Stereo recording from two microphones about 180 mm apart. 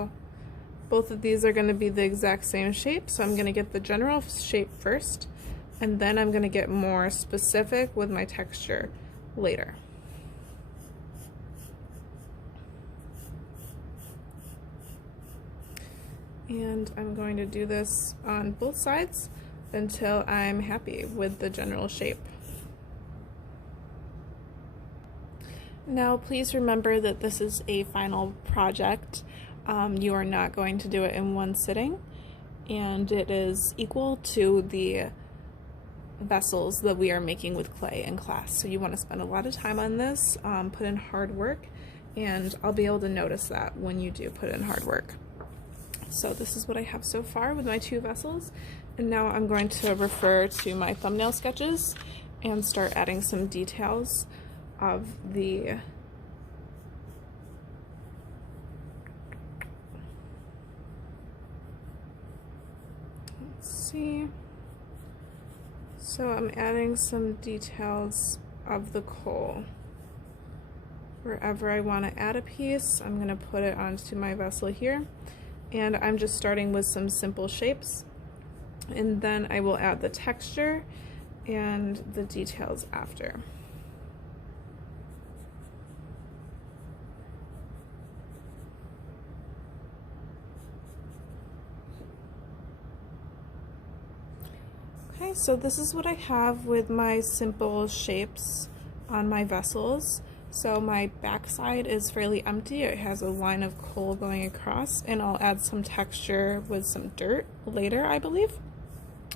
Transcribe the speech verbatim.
Both of these are going to be the exact same shape, so I'm going to get the general shape first, and then I'm going to get more specific with my texture later. And I'm going to do this on both sides until I'm happy with the general shape. Now please remember that this is a final project. Um, you are not going to do it in one sitting, and it is equal to the vessels that we are making with clay in class. So you want to spend a lot of time on this, um, put in hard work, and I'll be able to notice that when you do put in hard work. So this is what I have so far with my two vessels, and now I'm going to refer to my thumbnail sketches and start adding some details of the let's see. So I'm adding some details of the coal. Wherever I want to add a piece, I'm going to put it onto my vessel here. And I'm just starting with some simple shapes, and then I will add the texture and the details after. Okay, so this is what I have with my simple shapes on my vessels. So my back side is fairly empty. It has a line of coal going across, and I'll add some texture with some dirt later, I believe.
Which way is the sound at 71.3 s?
50° left (ahead or behind).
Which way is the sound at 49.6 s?
40° left (ahead or behind).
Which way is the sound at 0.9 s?
55° left (ahead or behind).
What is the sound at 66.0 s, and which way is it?
A woman's voice, 50° left (ahead or behind).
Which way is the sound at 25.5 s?
50° left (ahead or behind).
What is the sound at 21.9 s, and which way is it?
Speech, 50° left (ahead or behind).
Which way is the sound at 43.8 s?
60° left (ahead or behind).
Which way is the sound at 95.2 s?
40° left (ahead or behind).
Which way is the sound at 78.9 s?
55° left (ahead or behind).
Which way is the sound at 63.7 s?
55° left (ahead or behind).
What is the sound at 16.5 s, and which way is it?
A woman's voice, 55° left (ahead or behind).